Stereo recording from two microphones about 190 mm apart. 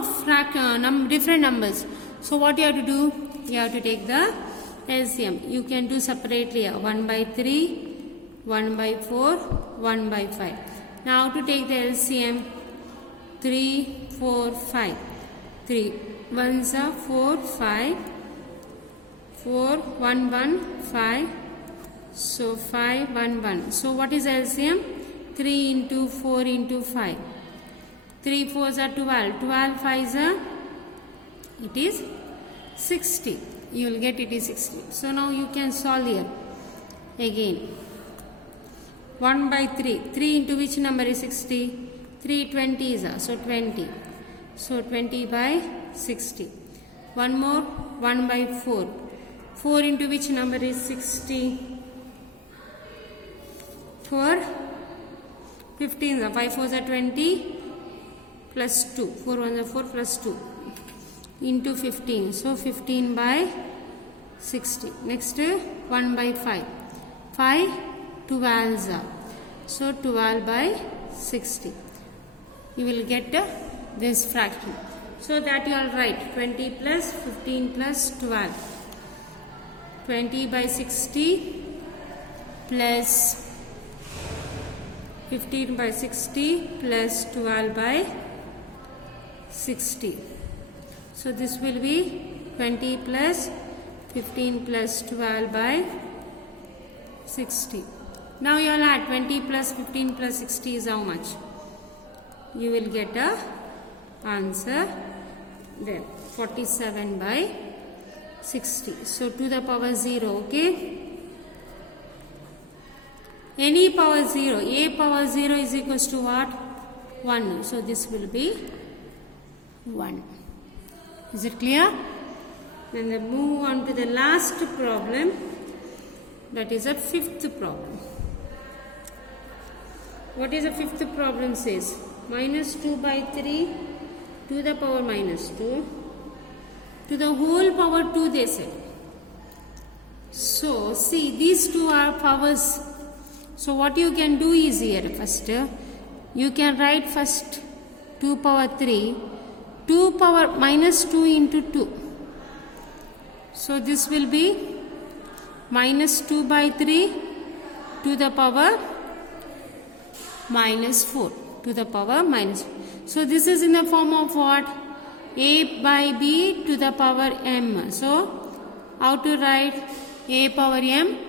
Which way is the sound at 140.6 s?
60° left (ahead or behind).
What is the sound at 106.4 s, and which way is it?
A woman's voice, 60° left (ahead or behind).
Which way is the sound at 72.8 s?
60° left (ahead or behind).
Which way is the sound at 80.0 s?
65° left (ahead or behind).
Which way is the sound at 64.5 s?
60° left (ahead or behind).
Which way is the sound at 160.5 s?
55° left (ahead or behind).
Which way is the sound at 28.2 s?
60° left (ahead or behind).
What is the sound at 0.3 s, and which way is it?
A woman's voice, 65° left (ahead or behind).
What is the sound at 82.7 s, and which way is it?
A woman's voice, 60° left (ahead or behind).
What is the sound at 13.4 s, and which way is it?
A woman's voice, 60° left (ahead or behind).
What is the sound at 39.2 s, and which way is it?
A woman's voice, 60° left (ahead or behind).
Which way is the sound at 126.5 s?
65° left (ahead or behind).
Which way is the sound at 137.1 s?
60° left (ahead or behind).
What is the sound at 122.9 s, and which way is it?
A woman's voice, 60° left (ahead or behind).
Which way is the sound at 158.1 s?
55° left (ahead or behind).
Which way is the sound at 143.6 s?
55° left (ahead or behind).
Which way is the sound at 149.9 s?
55° left (ahead or behind).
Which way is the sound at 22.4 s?
60° left (ahead or behind).